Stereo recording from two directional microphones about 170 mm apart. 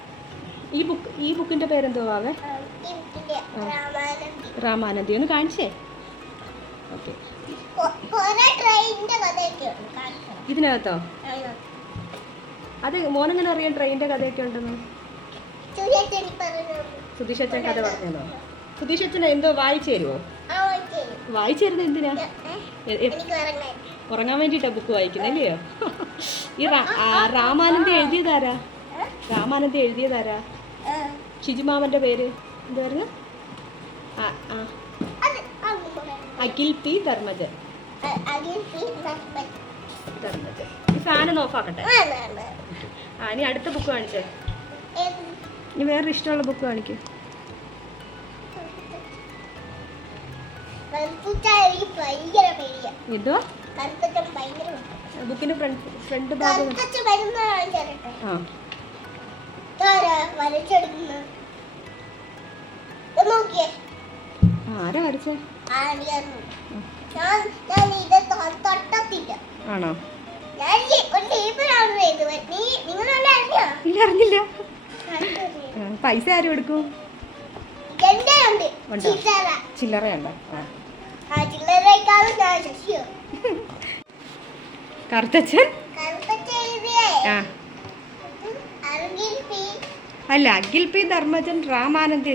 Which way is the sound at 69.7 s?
10° left (ahead or behind).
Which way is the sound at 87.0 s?
10° right (ahead or behind).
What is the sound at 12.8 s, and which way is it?
A woman's voice, 20° left (ahead or behind).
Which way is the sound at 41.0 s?
15° left (ahead or behind).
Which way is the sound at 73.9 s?
10° left (ahead or behind).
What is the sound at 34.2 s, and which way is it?
A woman's voice, 25° left (ahead or behind).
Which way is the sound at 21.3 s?
35° left (ahead or behind).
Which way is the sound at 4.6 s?
25° left (ahead or behind).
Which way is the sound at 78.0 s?
10° right (ahead or behind).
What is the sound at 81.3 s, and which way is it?
A woman's voice, 10° right (ahead or behind).